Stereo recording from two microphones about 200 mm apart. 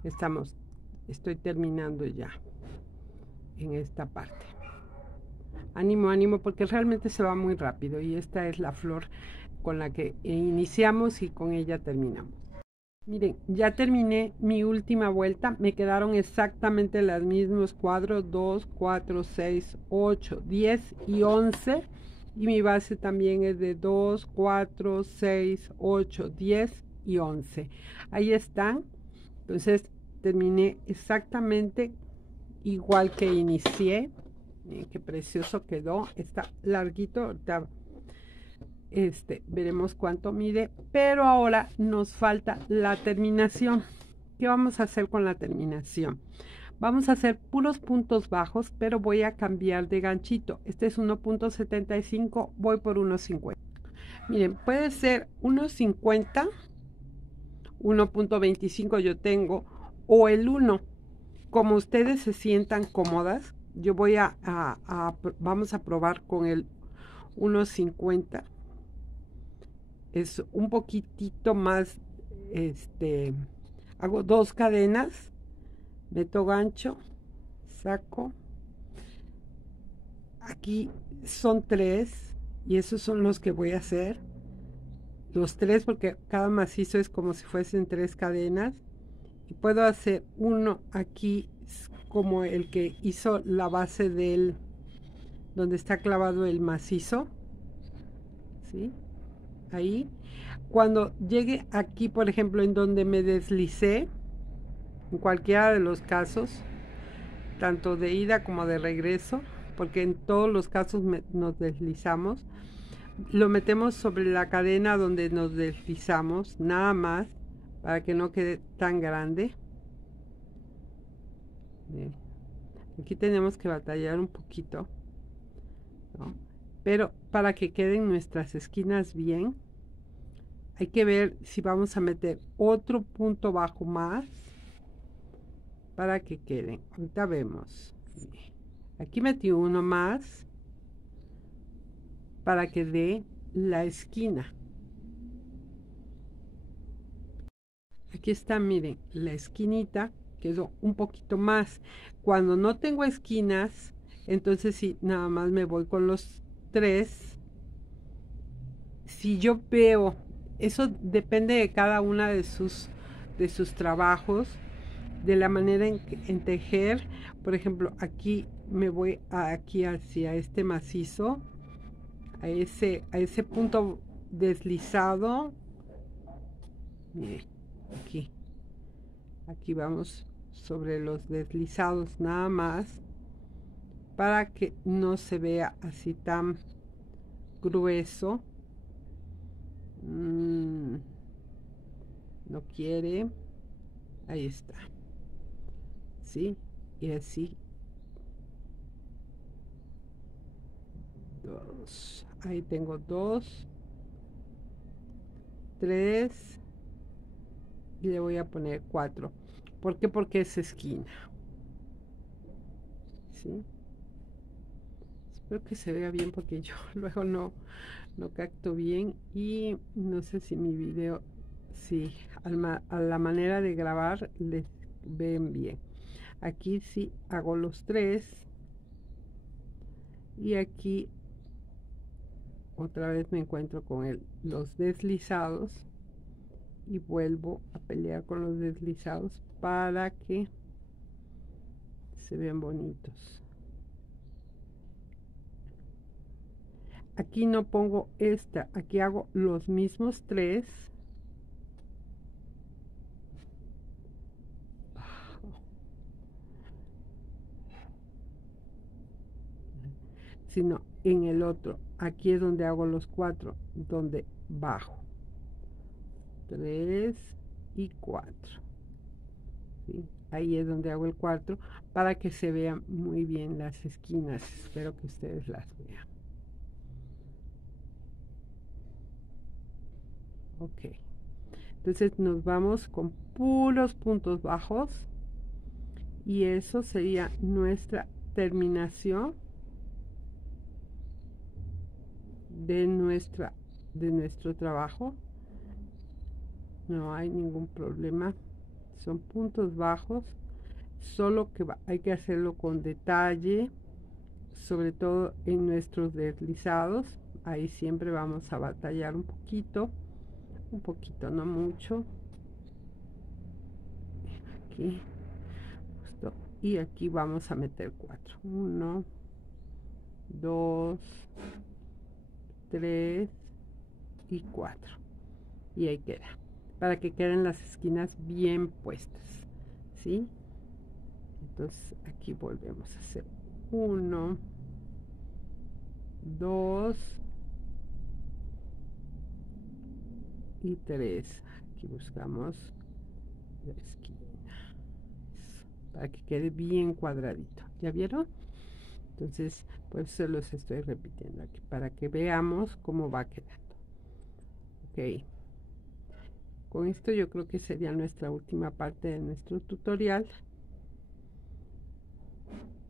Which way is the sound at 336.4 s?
10° left (ahead or behind).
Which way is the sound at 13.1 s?
5° right (ahead or behind).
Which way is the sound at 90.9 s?
Centre (ahead or behind).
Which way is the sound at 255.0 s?
10° left (ahead or behind).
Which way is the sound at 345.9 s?
10° left (ahead or behind).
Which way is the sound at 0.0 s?
5° right (ahead or behind).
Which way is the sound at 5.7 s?
5° right (ahead or behind).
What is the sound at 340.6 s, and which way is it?
Speech, 10° left (ahead or behind).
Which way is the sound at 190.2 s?
5° left (ahead or behind).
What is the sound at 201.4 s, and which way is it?
Speech, centre (ahead or behind).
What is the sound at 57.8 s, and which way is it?
Speech, 5° left (ahead or behind).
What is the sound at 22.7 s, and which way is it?
Speech, 5° right (ahead or behind).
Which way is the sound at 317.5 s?
10° left (ahead or behind).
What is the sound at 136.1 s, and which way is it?
Speech, centre (ahead or behind).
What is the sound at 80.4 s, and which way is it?
Speech, centre (ahead or behind).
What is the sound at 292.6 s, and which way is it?
Speech, 10° left (ahead or behind).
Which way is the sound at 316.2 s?
10° left (ahead or behind).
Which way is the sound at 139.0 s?
Centre (ahead or behind).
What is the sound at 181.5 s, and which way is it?
Speech, centre (ahead or behind).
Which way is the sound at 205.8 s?
Centre (ahead or behind).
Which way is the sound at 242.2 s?
5° left (ahead or behind).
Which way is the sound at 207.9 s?
5° left (ahead or behind).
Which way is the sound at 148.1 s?
Centre (ahead or behind).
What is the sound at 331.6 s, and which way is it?
Speech, 10° left (ahead or behind).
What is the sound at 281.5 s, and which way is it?
Speech, 10° left (ahead or behind).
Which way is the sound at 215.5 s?
Centre (ahead or behind).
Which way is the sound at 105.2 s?
Centre (ahead or behind).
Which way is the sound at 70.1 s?
Centre (ahead or behind).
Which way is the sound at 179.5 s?
Centre (ahead or behind).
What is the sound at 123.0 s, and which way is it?
Speech, centre (ahead or behind).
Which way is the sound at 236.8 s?
10° left (ahead or behind).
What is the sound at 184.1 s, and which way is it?
Speech, centre (ahead or behind).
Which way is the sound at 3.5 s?
5° right (ahead or behind).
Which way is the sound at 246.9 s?
5° left (ahead or behind).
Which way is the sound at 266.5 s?
5° left (ahead or behind).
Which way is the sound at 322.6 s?
10° left (ahead or behind).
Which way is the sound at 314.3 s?
10° left (ahead or behind).